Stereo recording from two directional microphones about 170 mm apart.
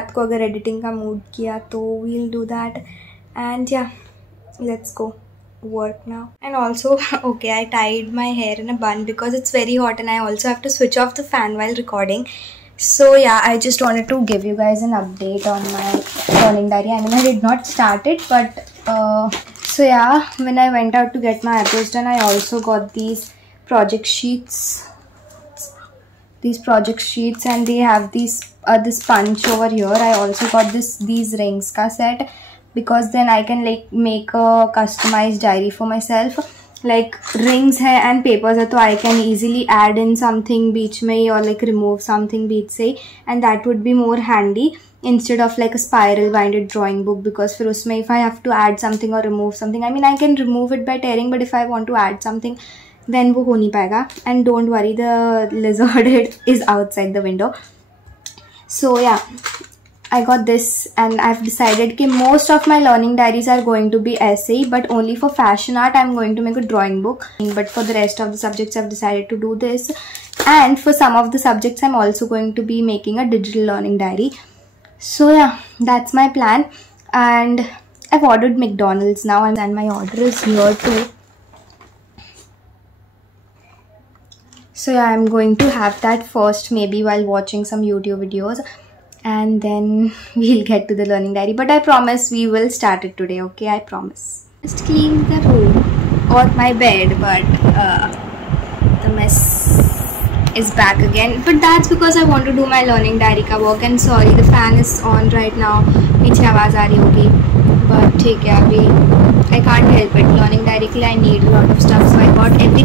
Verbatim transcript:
रात को अगर एडिटिंग का मूड किया तो वील डू दैट एंड या let's go work now. And also okay, I tied my hair in a bun because it's very hot and I also have to switch off the fan while recording. So yeah, I just wanted to give you guys an update on my curling diary. I mean, I did not start it, but uh, so yeah, when I went out to get my eyebrows done, I also got these project sheets these project sheets and they have these uh, this punch over here. I also got this these rings ka set because then I can like make a customized diary for myself. Like rings hai and papers hai, so I can easily add in something beech mein or like remove something beech se, and that would be more handy instead of like a spiral binded drawing book, because fir usme if I have to add something or remove something, I mean I can remove it by tearing, but if I want to add something then wo ho nahi payega. And don't worry, the lizard is outside the window. So yeah, I got this and I've decided कि most of my learning diaries are going to be essay, but only for fashion art I'm going to make a drawing book. But for the rest of the subjects I've decided to do this, and for some of the subjects I'm also going to be making a digital learning diary. So yeah, that's my plan. And I've ordered McDonald's now and my order is here too. So yeah, I'm going to have that first, maybe while watching some YouTube videos, and then we'll get to the learning diary. But I promise we will start it today, okay? I promise. Just clean the room or my bed, but uh, the mess is back again. But that's because I want to do my learning diary ka work. And sorry, the fan is on right now. Piche awaaz aa rahi hogi, but theek hai, abhi I can't help it. Learning diary ke liye I need a lot of stuff, so I got everything.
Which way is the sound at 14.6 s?
10° right (ahead or behind).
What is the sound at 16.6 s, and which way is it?
Speech, 20° right (ahead or behind).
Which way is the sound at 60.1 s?
10° left (ahead or behind).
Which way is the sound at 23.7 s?
5° right (ahead or behind).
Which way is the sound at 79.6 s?
10° right (ahead or behind).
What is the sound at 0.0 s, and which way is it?
A woman's voice, 10° left (ahead or behind).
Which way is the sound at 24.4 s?
20° left (ahead or behind).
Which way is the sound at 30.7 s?
15° left (ahead or behind).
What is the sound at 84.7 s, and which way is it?
Speech, centre (ahead or behind).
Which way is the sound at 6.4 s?
15° left (ahead or behind).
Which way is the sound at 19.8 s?
5° left (ahead or behind).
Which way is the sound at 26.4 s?
15° left (ahead or behind).